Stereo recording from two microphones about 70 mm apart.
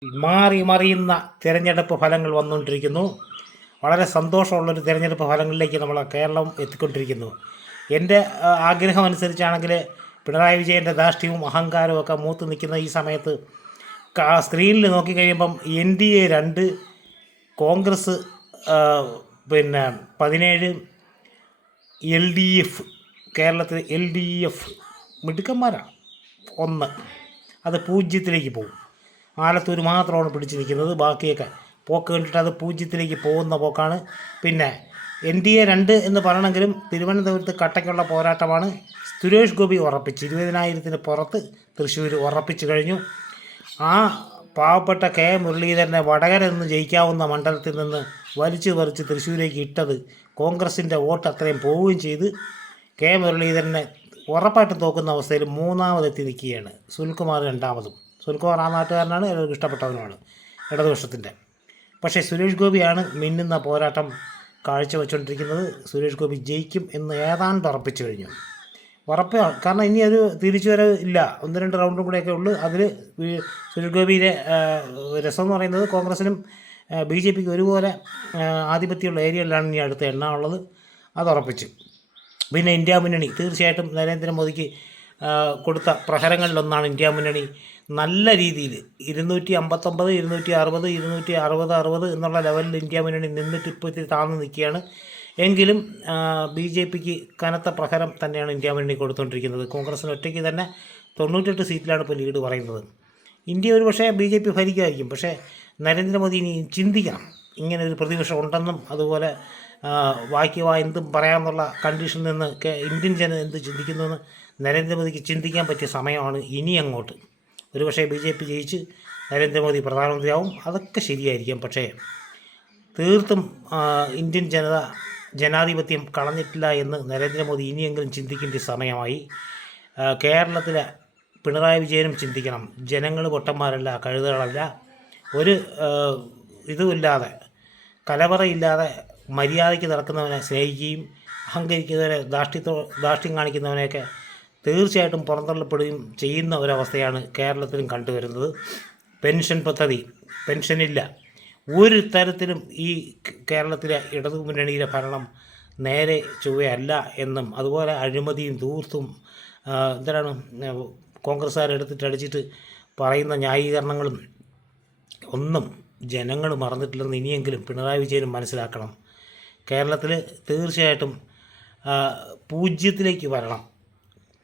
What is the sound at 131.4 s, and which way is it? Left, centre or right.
A man's voice, left.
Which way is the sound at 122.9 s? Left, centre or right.
Left.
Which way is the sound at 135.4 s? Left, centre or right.
Left.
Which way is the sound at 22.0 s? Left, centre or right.
Left.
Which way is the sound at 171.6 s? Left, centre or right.
Left.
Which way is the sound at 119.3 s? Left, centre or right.
Left.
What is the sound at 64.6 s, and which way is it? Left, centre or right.
Speech, left.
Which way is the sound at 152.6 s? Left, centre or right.
Left.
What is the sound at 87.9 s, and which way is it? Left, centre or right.
Speech, left.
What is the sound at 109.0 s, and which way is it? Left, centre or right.
A man's voice, left.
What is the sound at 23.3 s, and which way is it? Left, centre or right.
A man's voice, left.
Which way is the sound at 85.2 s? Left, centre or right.
Left.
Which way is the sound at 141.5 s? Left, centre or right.
Left.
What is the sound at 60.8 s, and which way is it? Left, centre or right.
Speech, left.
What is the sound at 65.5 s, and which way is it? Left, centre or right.
Speech, left.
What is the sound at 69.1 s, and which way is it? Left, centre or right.
A man's voice, left.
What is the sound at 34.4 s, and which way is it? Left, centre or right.
A man's voice, left.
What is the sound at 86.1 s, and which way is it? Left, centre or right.
A man's voice, centre.